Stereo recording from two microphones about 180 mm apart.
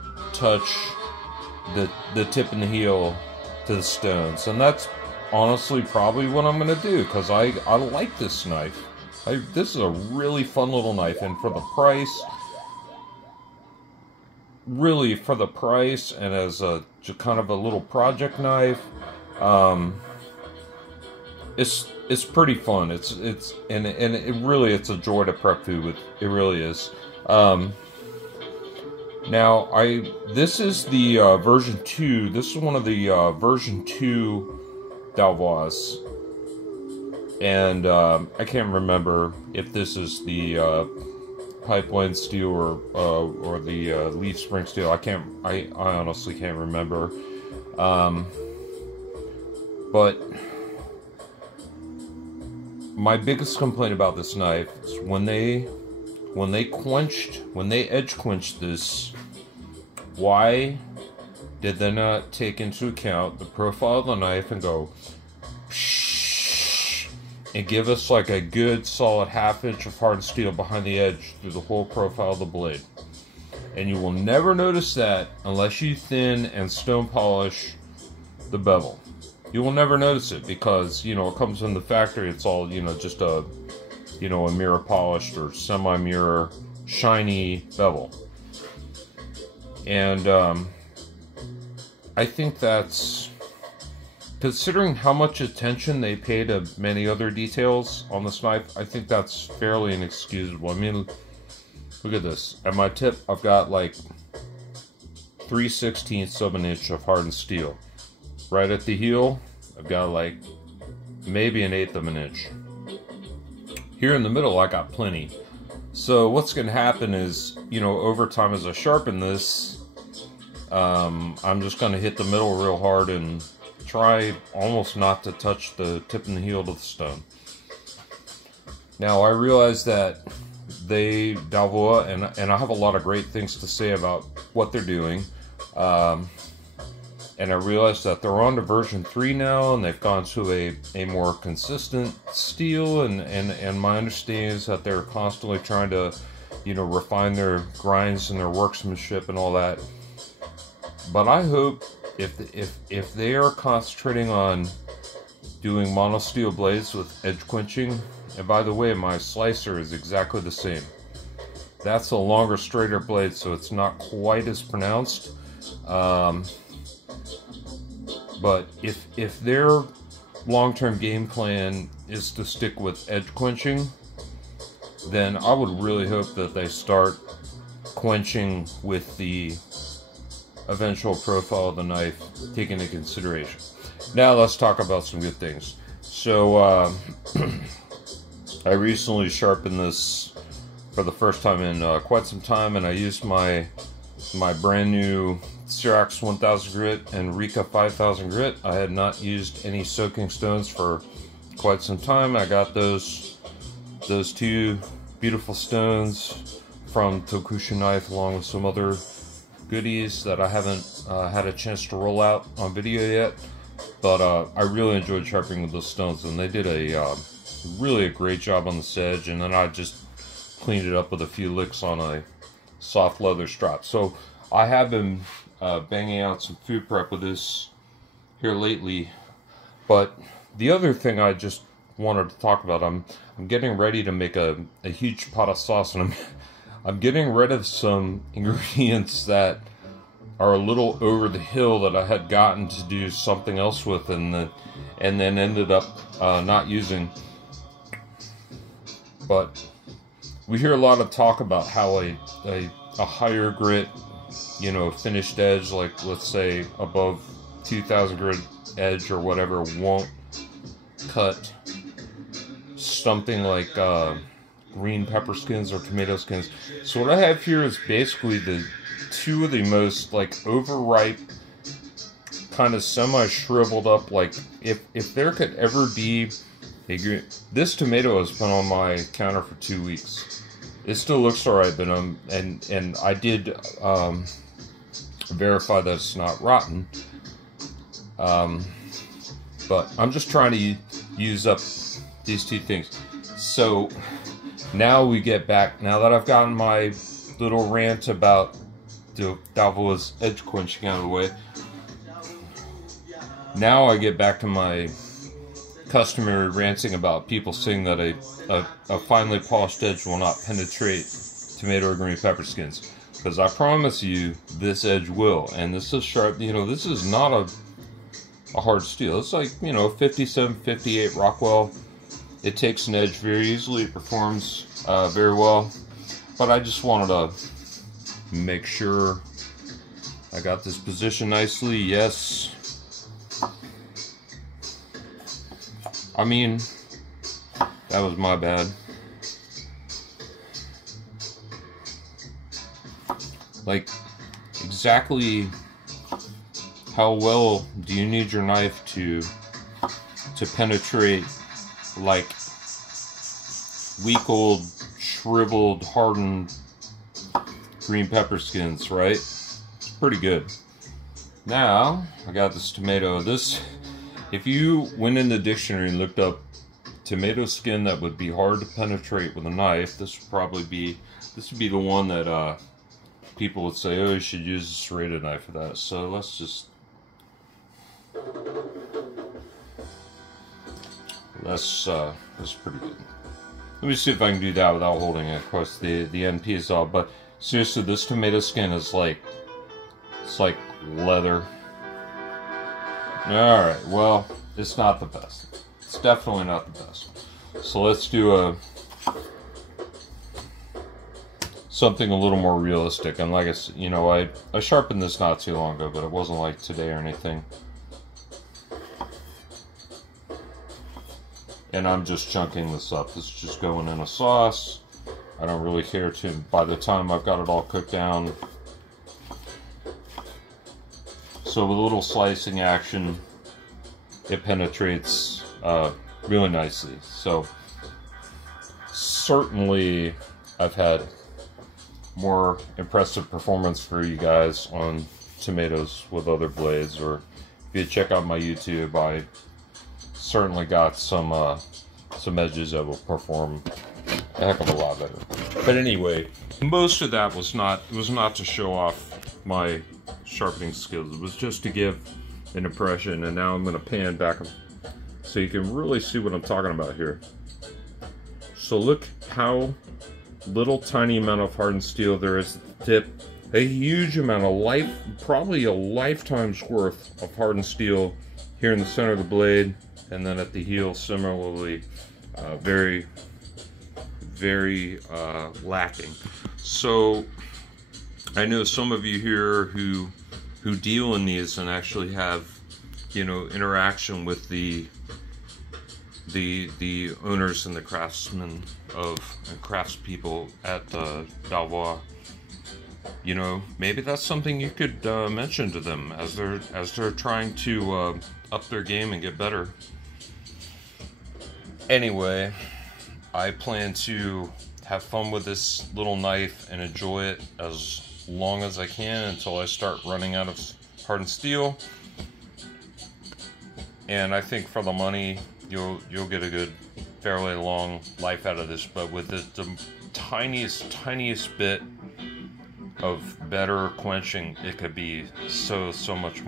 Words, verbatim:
touch the, the tip and the heel to the stones. And that's honestly probably what I'm going to do, because I, I like this knife. I, this is a really fun little knife, and for the price, really for the price, and as a kind of a little project knife, um, it's it's pretty fun. It's it's and and it really it's a joy to prep food with. It really is. Um, now I this is the uh, version two. This is one of the uh, version two Dalvois. And uh, I can't remember if this is the uh, pipeline steel or uh, or the uh, leaf spring steel. I can't. I, I honestly can't remember. Um, but my biggest complaint about this knife is when they when they quenched when they edge quenched this. Why did they not take into account the profile of the knife and go and give us like a good solid half inch of hardened steel behind the edge through the whole profile of the blade? And you will never notice that unless you thin and stone polish the bevel. You will never notice it because, you know, it comes from the factory. It's all, you know, just a, you know, a mirror polished or semi-mirror shiny bevel. And um, I think that's, considering how much attention they pay to many other details on this knife, I think that's fairly inexcusable. I mean, look at this. At my tip, I've got like three sixteenths of an inch of hardened steel. Right at the heel, I've got like maybe an eighth of an inch. Here in the middle, I got plenty. So what's going to happen is, you know, over time as I sharpen this, um, I'm just going to hit the middle real hard and try almost not to touch the tip and the heel of the stone. Now I realize that they, Dalvois, and, and I have a lot of great things to say about what they're doing. Um, and I realize that they're on to version three now, and they've gone to a, a more consistent steel, and, and, and my understanding is that they're constantly trying to, you know, refine their grinds and their workmanship and all that. But I hope If, if, if they are concentrating on doing monosteel blades with edge quenching, and by the way, my slicer is exactly the same. That's a longer, straighter blade, so it's not quite as pronounced. Um, but if, if their long-term game plan is to stick with edge quenching, then I would really hope that they start quenching with the eventual profile of the knife taken into consideration. Now let's talk about some good things. So uh, I recently sharpened this for the first time in uh, quite some time, and I used my my brand new Syrax one thousand grit and Rika five thousand grit. I had not used any soaking stones for quite some time. I got those those two beautiful stones from Tokushu Knife along with some other goodies that I haven't uh, had a chance to roll out on video yet, but uh, I really enjoyed sharpening with those stones, and they did a uh, really a great job on this edge. And then I just cleaned it up with a few licks on a soft leather strap. So I have been uh, banging out some food prep with this here lately. But the other thing I just wanted to talk about, I'm I'm getting ready to make a, a huge pot of sauce, and I'm I'm getting rid of some ingredients that are a little over the hill that I had gotten to do something else with, and the, and then ended up uh, not using. But we hear a lot of talk about how a, a, a higher grit, you know, finished edge, like let's say above two thousand grit edge or whatever, won't cut something like uh, green pepper skins or tomato skins. So what I have here is basically the two of the most like overripe, kind of semi-shriveled up. Like if if there could ever be a green, this tomato has been on my counter for two weeks. It still looks alright, but um and and I did um verify that it's not rotten. Um, but I'm just trying to use up these two things. So now we get back, now that I've gotten my little rant about the Davos edge quenching out of the way, now I get back to my customary ranting about people saying that a, a, a finely polished edge will not penetrate tomato or green pepper skins. Because I promise you, this edge will. And this is sharp, you know, this is not a, a hard steel. It's like, you know, fifty-seven fifty-eight Rockwell. It takes an edge very easily. It performs uh, very well. But I just wanted to make sure I got this positioned nicely. Yes. I mean, that was my bad. Like, exactly how well do you need your knife to to penetrate like week old, shriveled, hardened green pepper skins, right? It's pretty good. Now, I got this tomato. This, if you went in the dictionary and looked up tomato skin that would be hard to penetrate with a knife, this would probably be, this would be the one that uh, people would say, oh, you should use a serrated knife for that. So let's just, let's, uh, that's pretty good. Let me see if I can do that without holding it. Of course, the, the end piece off, but seriously, this tomato skin is like, it's like leather. Alright, well, it's not the best. It's definitely not the best. So let's do a something a little more realistic. And like I said, you know, I, I sharpened this not too long ago, but it wasn't like today or anything. And I'm just chunking this up. This is just going in a sauce. I don't really care to, by the time I've got it all cooked down. So with a little slicing action, it penetrates uh, really nicely. So certainly I've had more impressive performance for you guys on tomatoes with other blades, or if you check out my YouTube, I certainly got some uh, some edges that will perform a heck of a lot better. But anyway, most of that was not it was not to show off my sharpening skills. It was just to give an impression. And now I'm going to pan back so you can really see what I'm talking about here. So look how little tiny amount of hardened steel there is at the tip. A huge amount of life, probably a lifetime's worth of hardened steel here in the center of the blade, and then at the heel similarly, uh, very, very uh, lacking. So I know some of you here who who deal in these and actually have, you know, interaction with the the the owners and the craftsmen of and craftspeople at uh, Davos. You know, maybe that's something you could uh, mention to them as they're as they're trying to uh, up their game and get better. Anyway, I plan to have fun with this little knife and enjoy it as long as I can until I start running out of hardened steel. And I think for the money, you'll you'll get a good, fairly long life out of this. But with the, the tiniest, tiniest bit of better quenching, it could be so, so much more.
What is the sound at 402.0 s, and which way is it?
Speech, 30° left (ahead or behind).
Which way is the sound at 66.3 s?
40° left (ahead or behind).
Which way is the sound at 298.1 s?
65° left (ahead or behind).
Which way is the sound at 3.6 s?
40° left (ahead or behind).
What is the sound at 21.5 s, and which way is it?
Speech, 35° left (ahead or behind).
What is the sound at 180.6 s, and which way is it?
Speech, 40° left (ahead or behind).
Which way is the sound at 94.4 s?
40° left (ahead or behind).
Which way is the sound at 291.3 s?
70° left (ahead or behind).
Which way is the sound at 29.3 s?
35° left (ahead or behind).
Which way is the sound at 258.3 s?
55° left (ahead or behind).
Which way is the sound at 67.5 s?
40° left (ahead or behind).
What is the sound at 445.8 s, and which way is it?
Speech, 45° left (ahead or behind).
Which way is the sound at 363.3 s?
75° left (ahead or behind).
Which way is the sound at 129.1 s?
30° left (ahead or behind).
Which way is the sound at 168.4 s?
45° left (ahead or behind).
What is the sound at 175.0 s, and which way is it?
Speech, 45° left (ahead or behind).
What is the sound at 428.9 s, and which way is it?
Speech, 40° left (ahead or behind).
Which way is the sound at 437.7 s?
40° left (ahead or behind).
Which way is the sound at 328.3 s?
60° left (ahead or behind).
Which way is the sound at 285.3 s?
60° left (ahead or behind).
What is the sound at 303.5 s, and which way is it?
Speech, 75° left (ahead or behind).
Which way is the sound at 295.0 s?
70° left (ahead or behind).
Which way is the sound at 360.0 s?
65° left (ahead or behind).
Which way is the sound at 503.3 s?
5° left (ahead or behind).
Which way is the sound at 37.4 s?
40° left (ahead or behind).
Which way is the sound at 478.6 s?
5° left (ahead or behind).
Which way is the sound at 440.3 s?
30° left (ahead or behind).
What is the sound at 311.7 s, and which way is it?
Speech, 65° left (ahead or behind).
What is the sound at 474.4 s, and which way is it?
Speech, centre (ahead or behind).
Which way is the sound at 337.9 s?
70° left (ahead or behind).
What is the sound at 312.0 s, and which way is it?
Speech, 75° left (ahead or behind).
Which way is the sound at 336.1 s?
75° left (ahead or behind).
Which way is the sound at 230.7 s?
35° left (ahead or behind).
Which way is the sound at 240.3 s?
55° left (ahead or behind).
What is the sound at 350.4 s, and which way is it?
Speech, 75° left (ahead or behind).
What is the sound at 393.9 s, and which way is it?
Speech, 30° left (ahead or behind).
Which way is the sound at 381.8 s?
30° left (ahead or behind).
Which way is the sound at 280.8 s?
70° left (ahead or behind).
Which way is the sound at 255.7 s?
45° left (ahead or behind).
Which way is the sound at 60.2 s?
40° left (ahead or behind).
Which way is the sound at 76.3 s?
40° left (ahead or behind).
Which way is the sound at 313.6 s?
65° left (ahead or behind).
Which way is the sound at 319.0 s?
70° left (ahead or behind).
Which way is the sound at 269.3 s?
55° left (ahead or behind).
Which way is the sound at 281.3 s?
50° left (ahead or behind).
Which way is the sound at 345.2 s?
70° left (ahead or behind).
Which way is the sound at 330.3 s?
65° left (ahead or behind).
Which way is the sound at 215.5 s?
45° left (ahead or behind).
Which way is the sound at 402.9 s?
60° left (ahead or behind).